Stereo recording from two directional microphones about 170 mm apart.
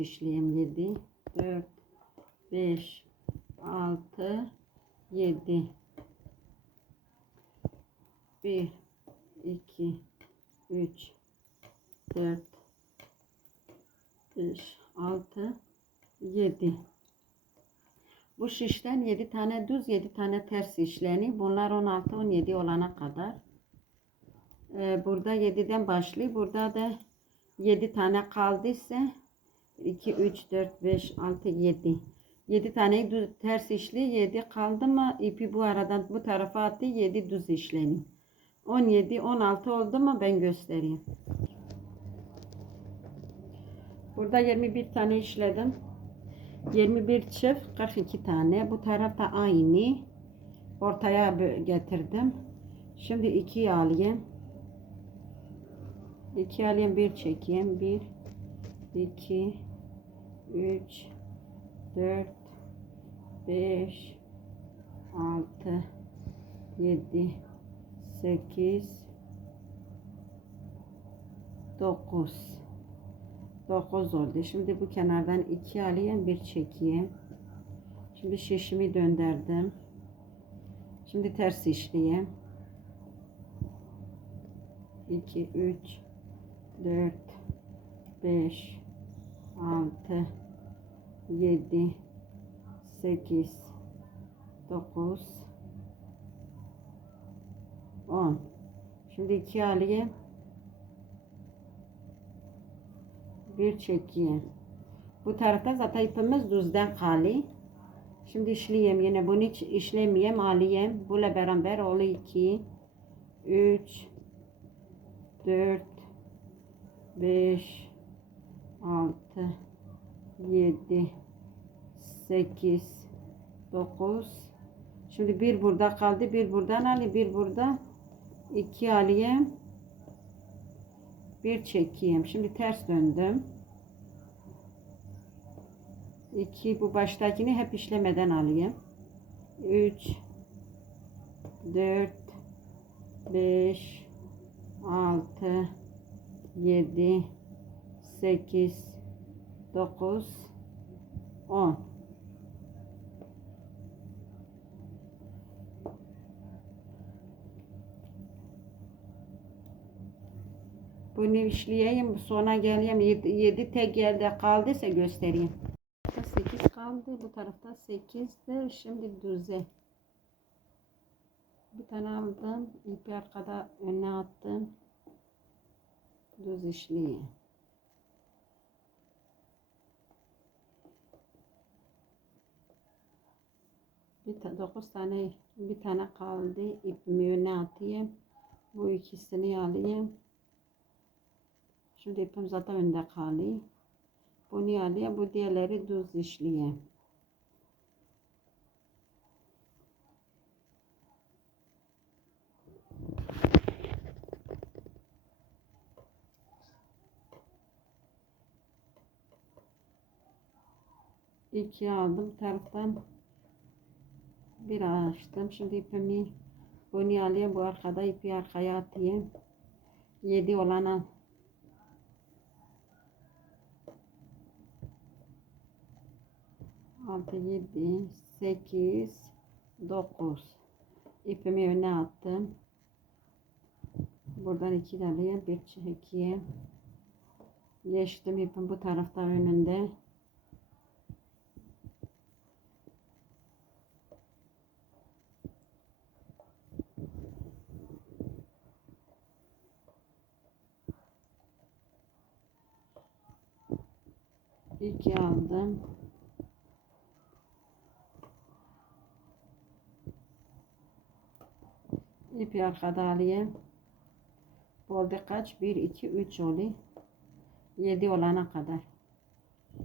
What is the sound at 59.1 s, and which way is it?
Speech, 45° right (ahead or behind).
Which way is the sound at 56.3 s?
45° right (ahead or behind).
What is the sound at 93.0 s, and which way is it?
Speech, 45° right (ahead or behind).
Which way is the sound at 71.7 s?
50° right (ahead or behind).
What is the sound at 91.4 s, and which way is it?
Speech, 45° right (ahead or behind).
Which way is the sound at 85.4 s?
50° right (ahead or behind).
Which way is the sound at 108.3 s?
50° right (ahead or behind).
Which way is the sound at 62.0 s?
45° right (ahead or behind).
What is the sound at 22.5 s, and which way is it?
Speech, 40° right (ahead or behind).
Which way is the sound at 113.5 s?
45° right (ahead or behind).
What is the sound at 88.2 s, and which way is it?
Speech, 50° right (ahead or behind).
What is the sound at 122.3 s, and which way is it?
Speech, 50° right (ahead or behind).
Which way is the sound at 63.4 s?
45° right (ahead or behind).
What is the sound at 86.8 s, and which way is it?
Speech, 45° right (ahead or behind).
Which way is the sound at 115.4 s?
50° right (ahead or behind).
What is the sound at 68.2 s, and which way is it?
Speech, 50° right (ahead or behind).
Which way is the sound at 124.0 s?
50° right (ahead or behind).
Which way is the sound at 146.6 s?
50° right (ahead or behind).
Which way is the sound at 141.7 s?
45° right (ahead or behind).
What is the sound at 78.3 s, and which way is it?
Speech, 55° right (ahead or behind).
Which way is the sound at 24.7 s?
45° right (ahead or behind).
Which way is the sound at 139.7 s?
45° right (ahead or behind).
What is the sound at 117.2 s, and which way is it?
Speech, 45° right (ahead or behind).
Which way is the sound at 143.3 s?
45° right (ahead or behind).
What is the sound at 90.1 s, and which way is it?
Speech, 50° right (ahead or behind).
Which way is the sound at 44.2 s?
55° right (ahead or behind).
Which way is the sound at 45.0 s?
40° right (ahead or behind).